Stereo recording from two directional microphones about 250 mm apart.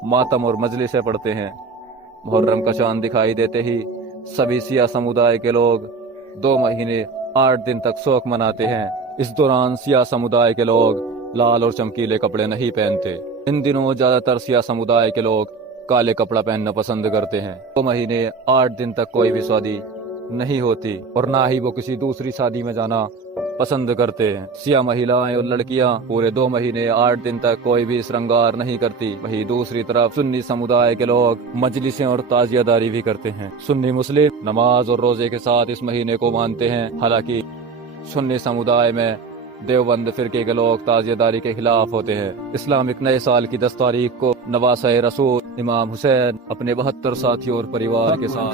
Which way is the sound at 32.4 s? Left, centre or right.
Centre.